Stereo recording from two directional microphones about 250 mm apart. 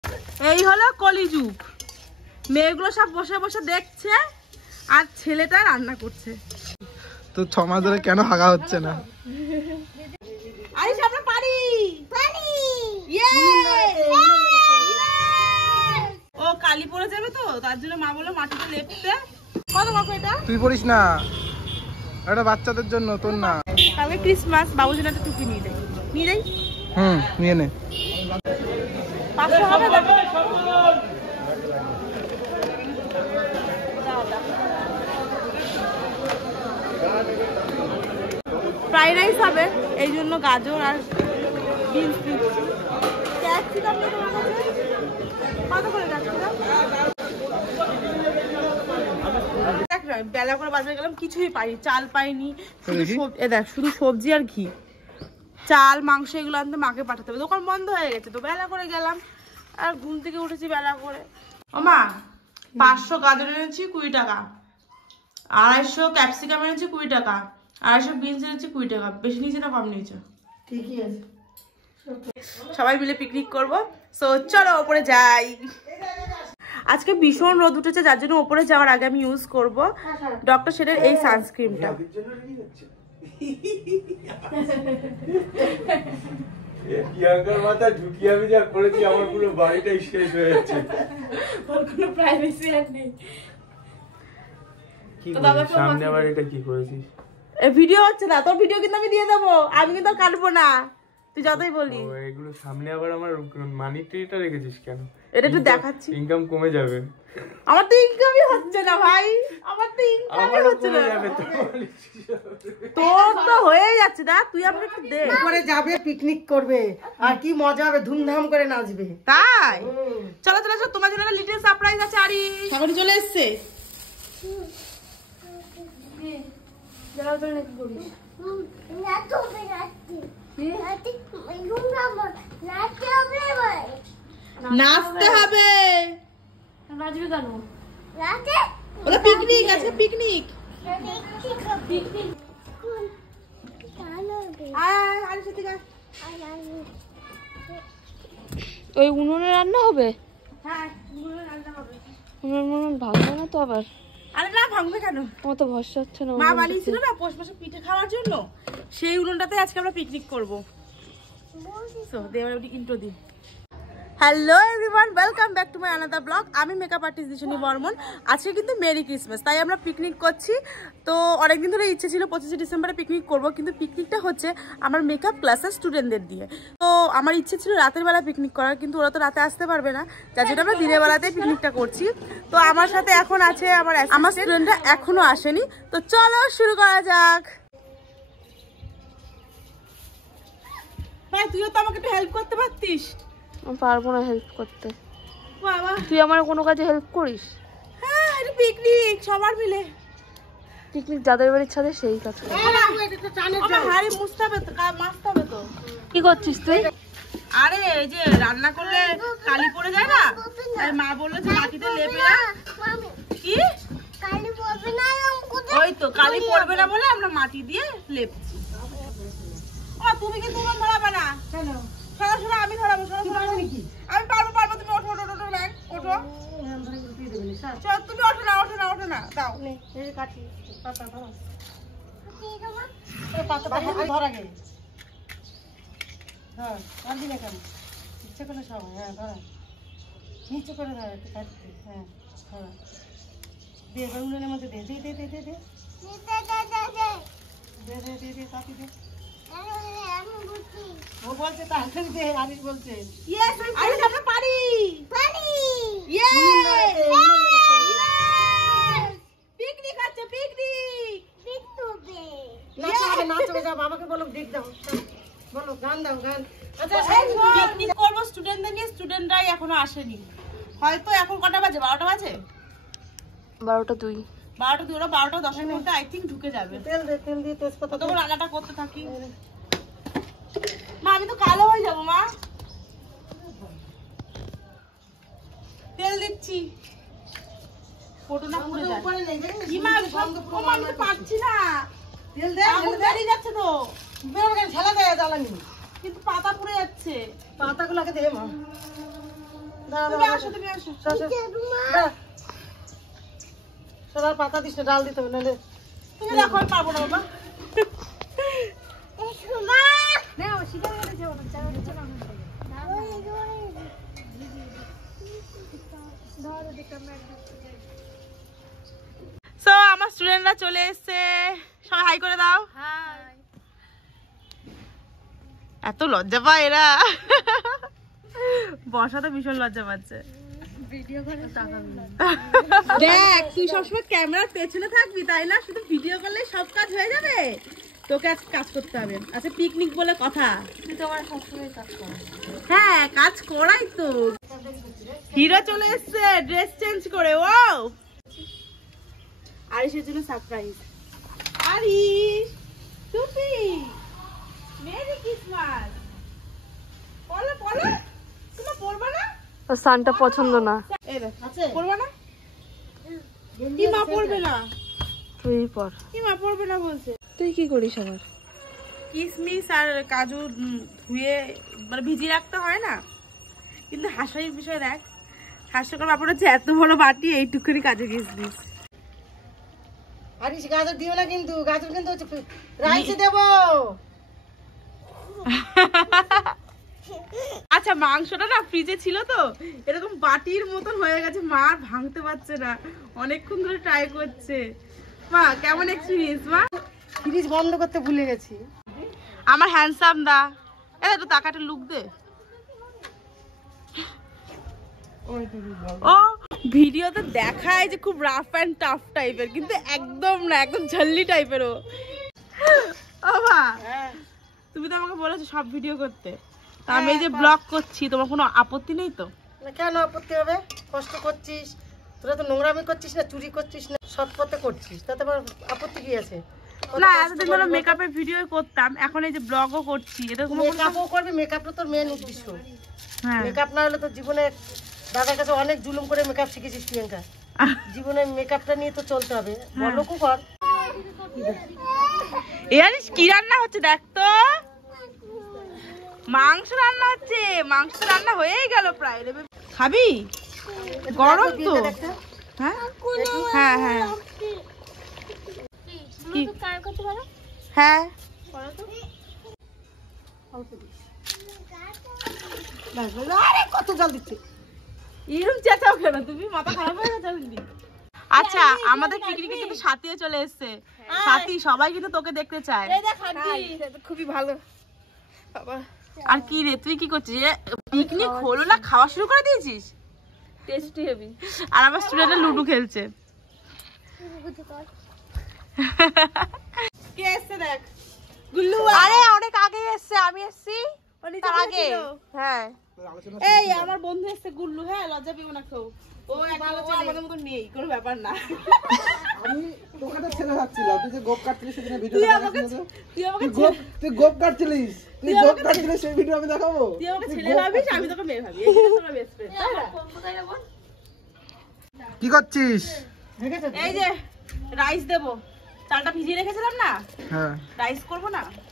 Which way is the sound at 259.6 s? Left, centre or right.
Right.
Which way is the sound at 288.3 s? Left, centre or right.
Centre.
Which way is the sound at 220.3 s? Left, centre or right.
Centre.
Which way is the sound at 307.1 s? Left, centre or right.
Centre.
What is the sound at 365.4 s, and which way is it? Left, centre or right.
Speech, centre.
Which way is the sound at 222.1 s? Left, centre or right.
Centre.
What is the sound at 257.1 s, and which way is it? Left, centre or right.
Baby cry, centre.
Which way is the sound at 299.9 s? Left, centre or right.
Centre.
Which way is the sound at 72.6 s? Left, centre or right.
Centre.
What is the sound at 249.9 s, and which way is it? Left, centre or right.
A child's voice, centre.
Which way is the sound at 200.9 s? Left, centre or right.
Centre.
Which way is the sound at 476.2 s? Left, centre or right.
Centre.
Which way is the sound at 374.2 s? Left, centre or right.
Centre.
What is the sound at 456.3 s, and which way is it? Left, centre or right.
Speech, centre.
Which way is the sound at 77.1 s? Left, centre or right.
Centre.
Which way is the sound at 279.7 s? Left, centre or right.
Centre.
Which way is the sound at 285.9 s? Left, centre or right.
Centre.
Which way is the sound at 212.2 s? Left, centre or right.
Centre.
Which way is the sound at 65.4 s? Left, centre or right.
Centre.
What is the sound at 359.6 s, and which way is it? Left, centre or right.
Speech, centre.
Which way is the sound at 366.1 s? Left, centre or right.
Right.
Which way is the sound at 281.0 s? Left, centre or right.
Centre.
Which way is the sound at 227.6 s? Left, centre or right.
Centre.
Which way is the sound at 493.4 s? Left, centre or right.
Right.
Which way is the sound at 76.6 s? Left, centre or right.
Centre.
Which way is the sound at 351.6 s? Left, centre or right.
Right.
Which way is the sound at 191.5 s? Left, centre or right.
Centre.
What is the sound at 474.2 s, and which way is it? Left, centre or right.
A woman's voice, centre.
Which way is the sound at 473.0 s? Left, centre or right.
Centre.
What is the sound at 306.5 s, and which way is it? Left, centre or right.
Speech, centre.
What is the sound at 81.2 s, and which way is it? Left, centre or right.
A woman's voice, centre.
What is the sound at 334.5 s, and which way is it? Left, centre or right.
A woman's voice, centre.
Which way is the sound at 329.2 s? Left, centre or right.
Centre.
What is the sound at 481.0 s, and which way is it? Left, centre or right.
A woman's voice, centre.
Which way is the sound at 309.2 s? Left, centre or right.
Centre.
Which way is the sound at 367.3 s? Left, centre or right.
Right.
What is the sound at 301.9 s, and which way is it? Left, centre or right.
Babbling, centre.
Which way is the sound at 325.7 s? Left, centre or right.
Centre.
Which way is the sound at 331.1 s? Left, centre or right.
Left.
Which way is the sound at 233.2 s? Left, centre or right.
Centre.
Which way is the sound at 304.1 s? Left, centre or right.
Centre.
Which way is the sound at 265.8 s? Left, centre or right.
Right.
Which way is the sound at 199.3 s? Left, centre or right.
Centre.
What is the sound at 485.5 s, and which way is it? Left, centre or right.
A woman's voice, centre.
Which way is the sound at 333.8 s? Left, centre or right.
Right.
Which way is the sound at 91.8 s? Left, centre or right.
Right.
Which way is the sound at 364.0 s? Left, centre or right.
Centre.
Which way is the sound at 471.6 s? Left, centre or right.
Centre.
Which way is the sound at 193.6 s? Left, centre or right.
Centre.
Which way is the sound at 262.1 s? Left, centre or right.
Centre.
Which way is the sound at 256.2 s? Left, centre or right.
Right.